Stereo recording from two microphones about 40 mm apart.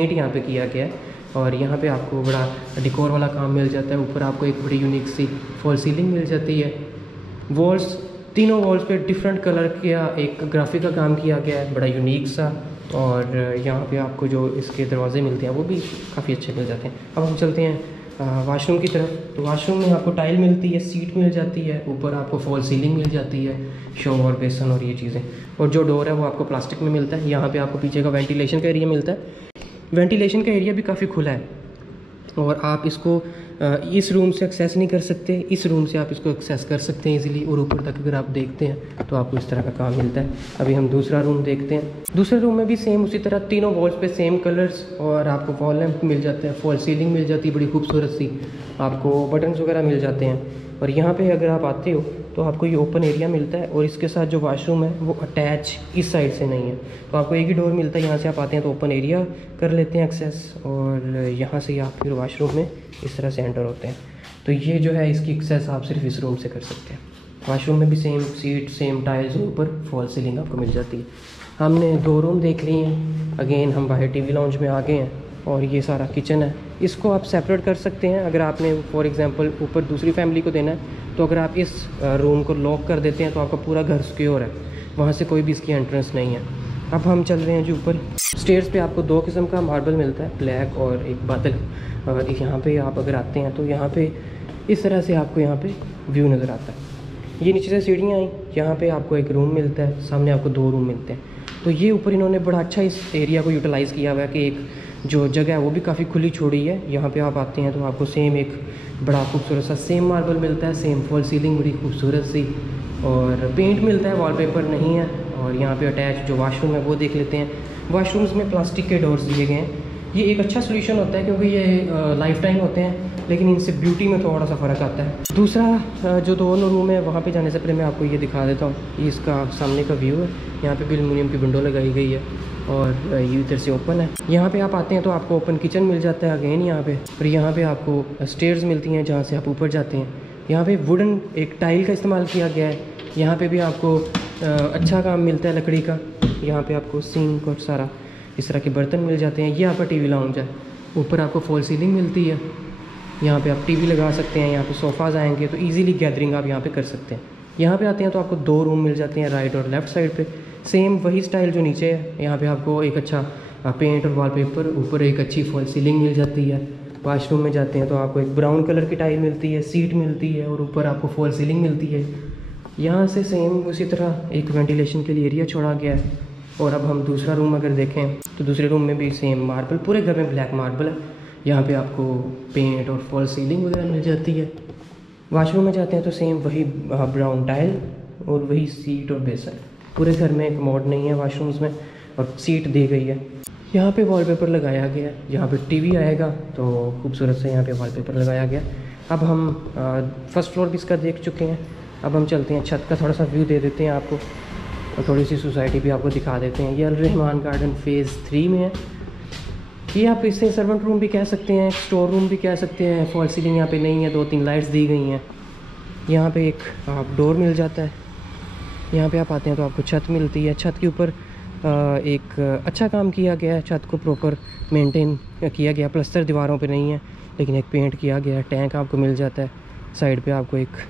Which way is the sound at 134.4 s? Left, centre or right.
Right.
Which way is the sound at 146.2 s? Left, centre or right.
Left.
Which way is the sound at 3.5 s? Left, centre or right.
Right.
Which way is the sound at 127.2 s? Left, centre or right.
Right.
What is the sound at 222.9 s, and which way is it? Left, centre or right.
A woman's voice, right.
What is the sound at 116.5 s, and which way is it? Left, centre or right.
A woman's voice, right.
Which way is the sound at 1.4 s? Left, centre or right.
Right.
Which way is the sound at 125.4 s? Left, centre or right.
Right.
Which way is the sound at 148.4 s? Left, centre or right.
Right.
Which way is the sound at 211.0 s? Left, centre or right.
Right.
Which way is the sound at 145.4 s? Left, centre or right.
Centre.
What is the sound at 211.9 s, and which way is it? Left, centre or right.
A woman's voice, centre.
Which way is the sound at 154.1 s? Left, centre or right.
Right.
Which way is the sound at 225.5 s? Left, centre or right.
Right.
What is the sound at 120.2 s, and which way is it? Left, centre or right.
A woman's voice, right.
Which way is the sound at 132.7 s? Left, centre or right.
Centre.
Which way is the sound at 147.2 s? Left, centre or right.
Centre.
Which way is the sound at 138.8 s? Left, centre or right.
Right.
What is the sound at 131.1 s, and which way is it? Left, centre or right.
A woman's voice, right.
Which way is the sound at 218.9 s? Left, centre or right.
Right.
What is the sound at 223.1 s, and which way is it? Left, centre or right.
Speech, right.